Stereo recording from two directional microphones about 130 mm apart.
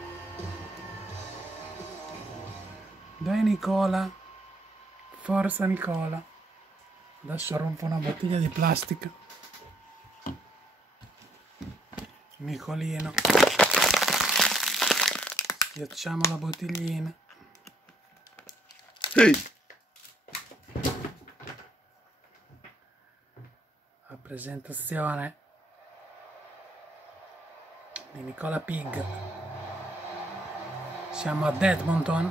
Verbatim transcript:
Dai Nicola, forza Nicola. Adesso rompo una bottiglia di plastica. Nicolino. Schiacciamo la bottiglina. Ehi! La presentazione di Nicola Pig. Siamo ad Edmonton.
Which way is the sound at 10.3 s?
90° left.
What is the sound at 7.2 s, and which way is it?
Speech, 20° right (ahead or behind).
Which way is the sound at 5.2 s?
10° right (ahead or behind).